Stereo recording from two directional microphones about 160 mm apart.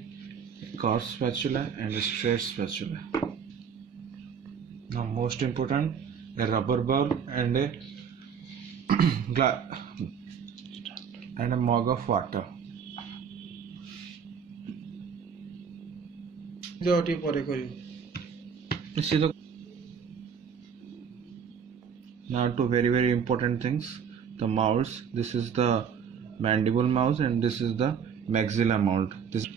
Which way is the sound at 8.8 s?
70° right (ahead or behind).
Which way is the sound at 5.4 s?
45° right (ahead or behind).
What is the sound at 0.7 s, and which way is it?
Speech, 55° right (ahead or behind).